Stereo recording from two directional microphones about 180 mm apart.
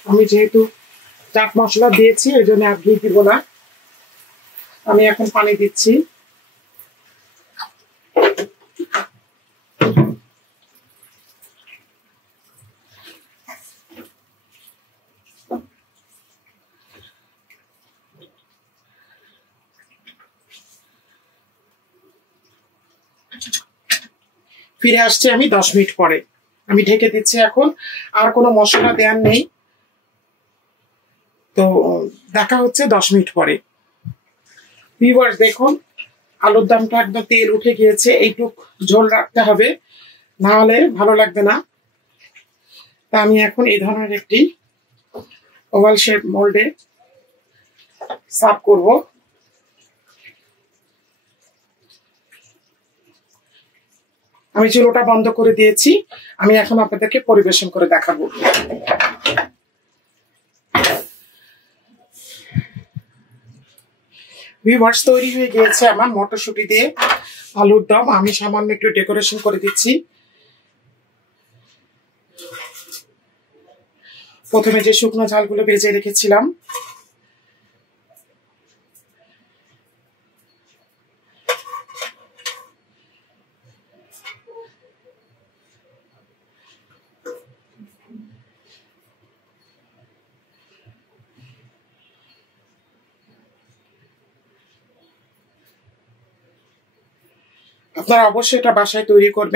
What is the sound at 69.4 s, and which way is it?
Speech, 30° left (ahead or behind).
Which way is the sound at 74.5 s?
30° left (ahead or behind).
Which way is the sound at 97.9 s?
30° left (ahead or behind).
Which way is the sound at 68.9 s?
40° left (ahead or behind).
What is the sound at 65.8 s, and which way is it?
Speech, 20° left (ahead or behind).